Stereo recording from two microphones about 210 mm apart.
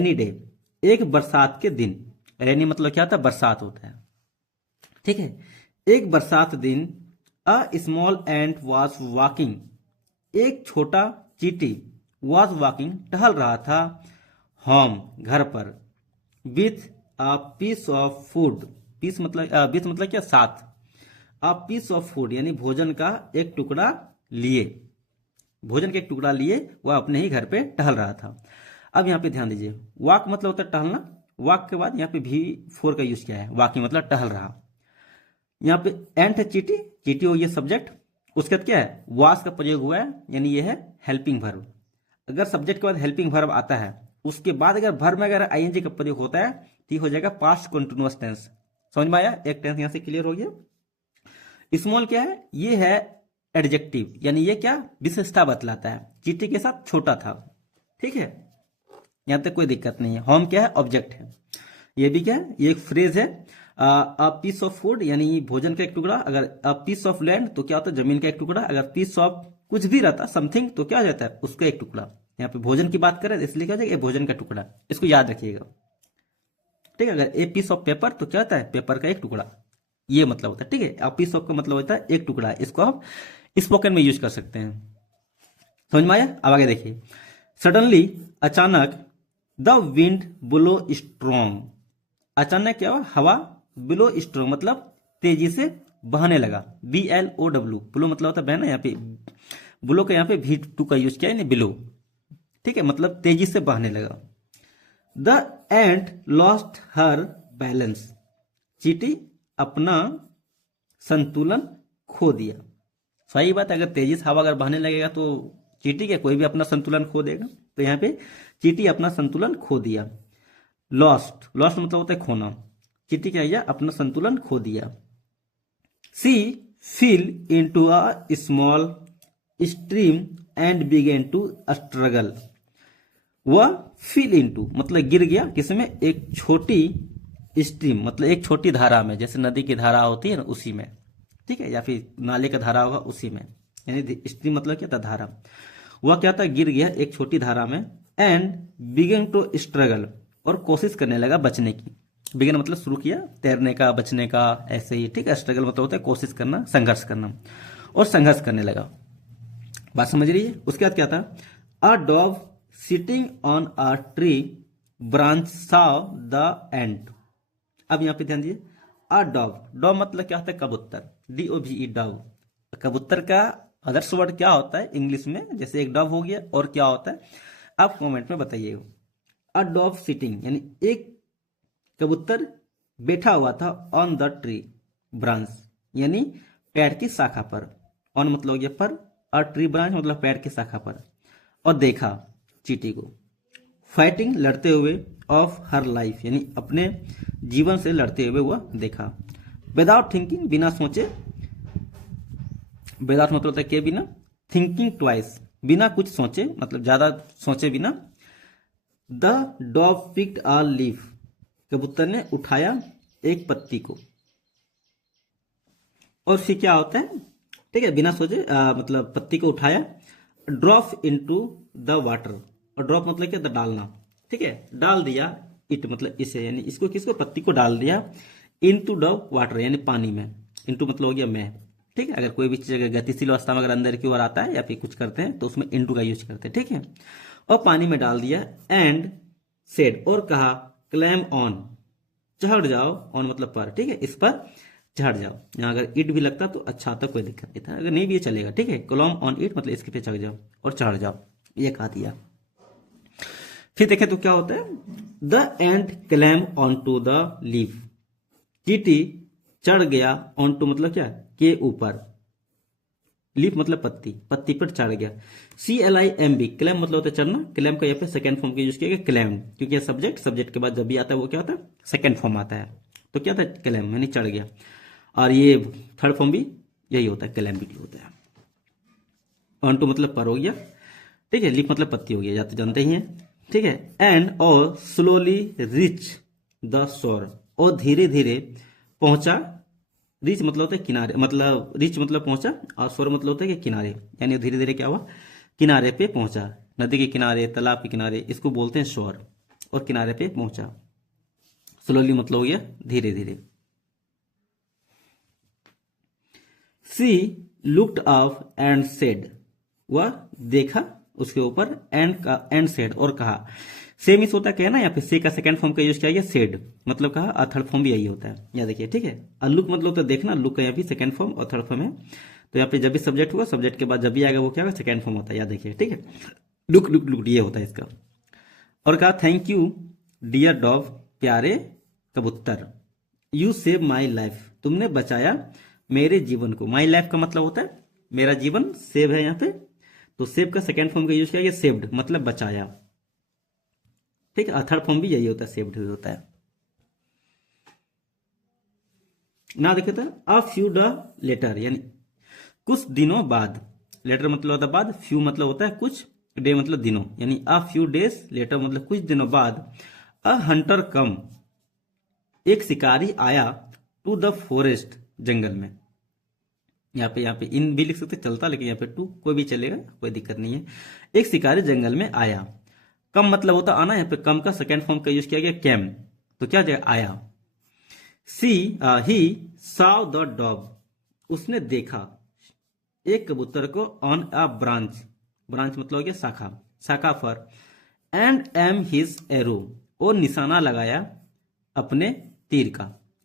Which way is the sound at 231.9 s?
45° left (ahead or behind).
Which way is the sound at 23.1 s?
55° left (ahead or behind).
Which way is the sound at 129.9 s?
50° left (ahead or behind).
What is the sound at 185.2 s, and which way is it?
A man's voice, 50° left (ahead or behind).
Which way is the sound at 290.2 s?
45° left (ahead or behind).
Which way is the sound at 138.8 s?
55° left (ahead or behind).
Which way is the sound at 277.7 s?
50° left (ahead or behind).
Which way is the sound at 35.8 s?
45° left (ahead or behind).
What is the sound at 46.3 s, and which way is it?
Speech, 50° left (ahead or behind).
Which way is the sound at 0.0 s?
50° left (ahead or behind).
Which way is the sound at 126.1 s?
45° left (ahead or behind).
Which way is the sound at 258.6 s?
45° left (ahead or behind).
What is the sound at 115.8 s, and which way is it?
Speech, 50° left (ahead or behind).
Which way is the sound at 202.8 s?
50° left (ahead or behind).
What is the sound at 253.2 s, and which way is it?
Speech, 50° left (ahead or behind).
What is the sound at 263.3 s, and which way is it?
Speech, 45° left (ahead or behind).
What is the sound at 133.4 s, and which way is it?
Speech, 45° left (ahead or behind).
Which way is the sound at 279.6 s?
45° left (ahead or behind).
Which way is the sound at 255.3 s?
40° left (ahead or behind).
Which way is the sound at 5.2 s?
50° left (ahead or behind).